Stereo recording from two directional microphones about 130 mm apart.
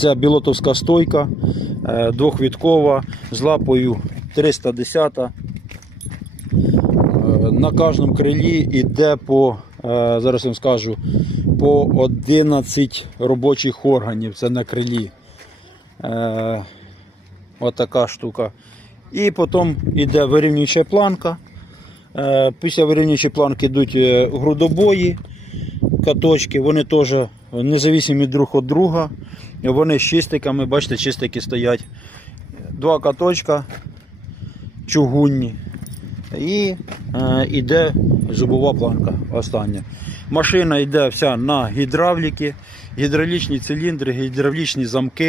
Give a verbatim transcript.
Це білотовська стойка, двохвіткова, з лапою триста десять. На кожному крилі йде по, зараз вам скажу, по одинадцять робочих органів, це на крилі. Ось така штука. І потім йде вирівнююча планка. Після вирівнюючої планки йдуть грудобої, каточки, вони теж незалежні друг від друга. Вони з чистиками, бачите, чистики стоять. Два каточка чугунні. І е, йде зубова планка остання. Машина йде вся на гідравліки, гідравлічні циліндри, гідравлічні замки.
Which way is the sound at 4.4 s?
25° left (ahead or behind).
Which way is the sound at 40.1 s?
15° left (ahead or behind).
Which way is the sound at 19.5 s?
40° left (ahead or behind).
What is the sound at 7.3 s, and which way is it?
Speech, 40° left (ahead or behind).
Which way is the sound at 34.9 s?
20° left (ahead or behind).